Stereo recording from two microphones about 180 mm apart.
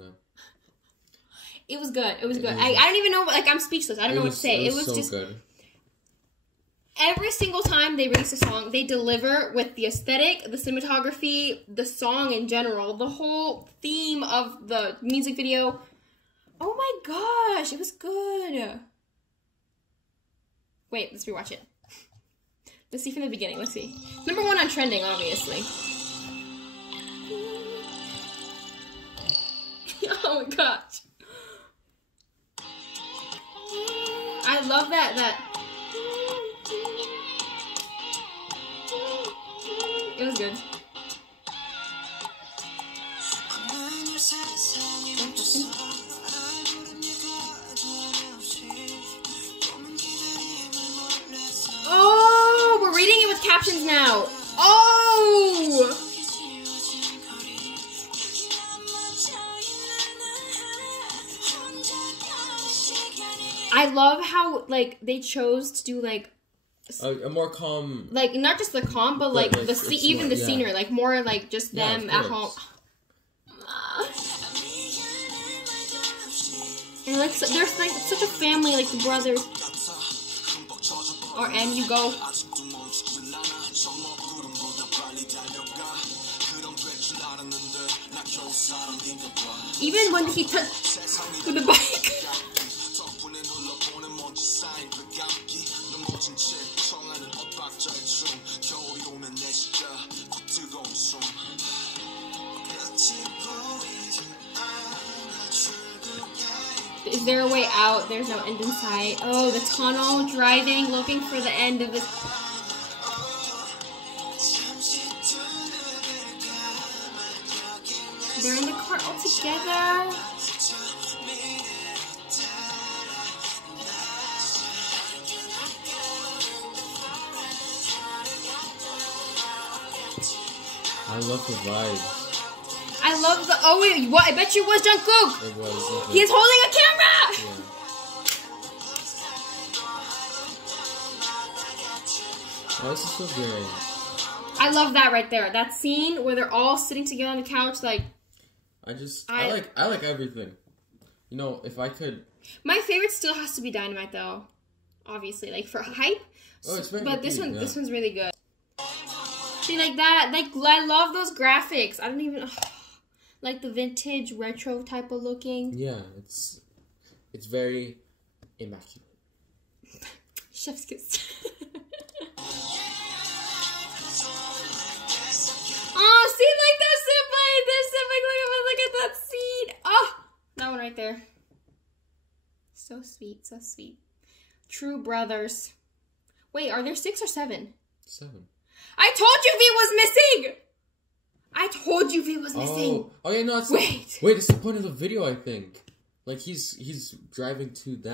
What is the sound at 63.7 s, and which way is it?
Speech, centre (ahead or behind).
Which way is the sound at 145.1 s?
35° left (ahead or behind).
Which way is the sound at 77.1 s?
30° left (ahead or behind).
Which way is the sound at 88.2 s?
30° left (ahead or behind).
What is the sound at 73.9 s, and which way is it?
Music, 30° left (ahead or behind).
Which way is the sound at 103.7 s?
30° left (ahead or behind).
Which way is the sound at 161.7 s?
10° right (ahead or behind).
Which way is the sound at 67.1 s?
35° right (ahead or behind).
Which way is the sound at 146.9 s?
5° right (ahead or behind).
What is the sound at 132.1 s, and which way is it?
Music, 30° left (ahead or behind).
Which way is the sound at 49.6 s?
30° left (ahead or behind).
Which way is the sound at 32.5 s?
30° left (ahead or behind).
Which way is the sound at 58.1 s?
30° left (ahead or behind).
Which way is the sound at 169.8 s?
5° right (ahead or behind).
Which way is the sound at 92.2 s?
30° left (ahead or behind).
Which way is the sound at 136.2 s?
5° right (ahead or behind).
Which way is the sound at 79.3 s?
30° left (ahead or behind).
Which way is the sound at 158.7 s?
30° left (ahead or behind).